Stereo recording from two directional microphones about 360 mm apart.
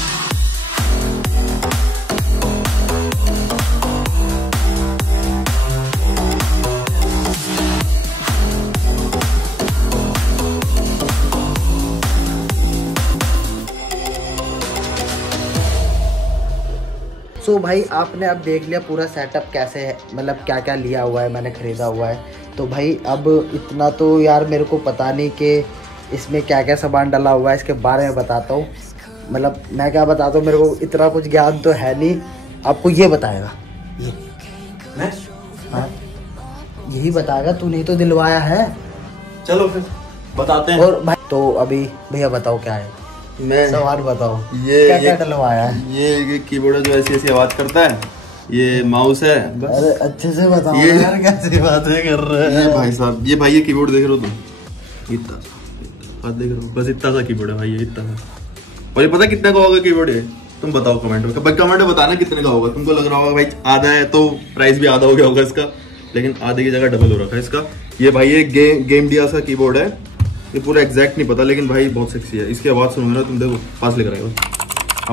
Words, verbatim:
तो भाई आपने अब देख लिया पूरा सेटअप कैसे है, मतलब क्या क्या लिया हुआ है मैंने, ख़रीदा हुआ है। तो भाई अब इतना तो यार मेरे को पता नहीं कि इसमें क्या क्या सामान डाला हुआ है, इसके बारे में बताता हूँ। मतलब मैं क्या बताता हूँ, मेरे को इतना कुछ ज्ञान तो है नहीं, आपको ये बताएगा ये मैं हाँ यही बताएगा, तू नहीं तो दिलवाया है। चलो फिर बताते हैं। और भाई तो अभी भैया बताओ क्या है, मैं सवाल बताओ ये क्या क्या डलवाया है। ये कीबोर्ड जो ऐसी ऐसी आवाज करता है, ये माउस है। अरे अच्छे से बताओ ये यार, कैसी बातें कर रहे हैं ये भाई साहब। ये भाई ये कीबोर्ड देख रहे हो तुम, इतना सा देख रहे हो, बस इतना सा कीबोर्ड है भाई, ये इतना सा। और ये पता कितने का होगा कीबोर्ड है, तुम बताओ कमेंट में, भाई कमेंट में बताना कितने का होगा। तुमको लग रहा होगा भाई आधा है तो प्राइस भी आधा हो गया होगा इसका, लेकिन आधे की जगह डबल हो रखा है इसका। ये भाई ये गे, गेम डियास का कीबोर्ड है, ये पूरा एग्जैक्ट नहीं पता, लेकिन भाई बहुत सेक्सी है। इसकी आवाज़ सुनोगे ना तुम, देखो पास लेकर आएगा।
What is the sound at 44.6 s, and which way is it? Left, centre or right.
Speech, right.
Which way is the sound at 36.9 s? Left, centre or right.
Centre.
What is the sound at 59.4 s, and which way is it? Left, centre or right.
A man's voice, centre.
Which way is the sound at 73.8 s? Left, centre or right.
Centre.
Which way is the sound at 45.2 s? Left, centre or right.
Centre.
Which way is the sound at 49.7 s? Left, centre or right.
Centre.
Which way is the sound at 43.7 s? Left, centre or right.
Centre.